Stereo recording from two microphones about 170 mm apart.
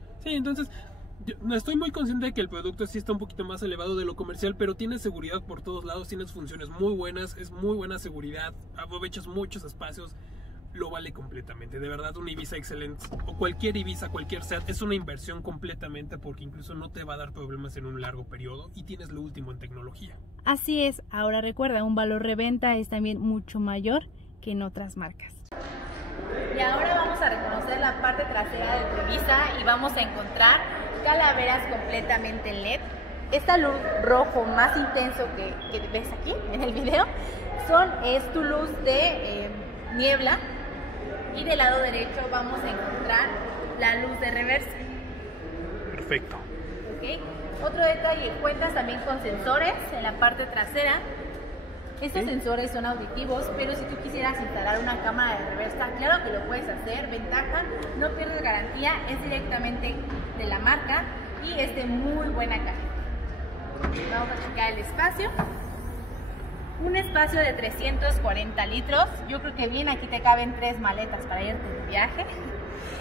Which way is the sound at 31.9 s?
45° left (ahead or behind).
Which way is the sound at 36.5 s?
20° left (ahead or behind).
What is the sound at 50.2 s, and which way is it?
A woman's voice, 20° left (ahead or behind).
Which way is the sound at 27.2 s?
20° left (ahead or behind).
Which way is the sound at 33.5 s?
15° left (ahead or behind).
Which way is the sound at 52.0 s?
25° left (ahead or behind).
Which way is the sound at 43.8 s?
65° left (ahead or behind).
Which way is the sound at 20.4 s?
45° left (ahead or behind).